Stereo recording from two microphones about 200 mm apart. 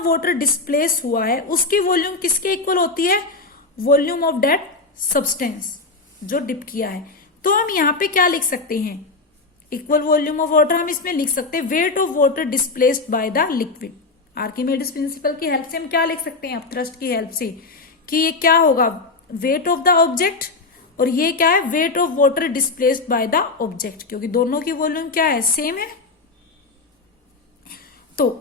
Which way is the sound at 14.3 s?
50° left (ahead or behind).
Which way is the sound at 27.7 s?
45° left (ahead or behind).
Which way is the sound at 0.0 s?
45° left (ahead or behind).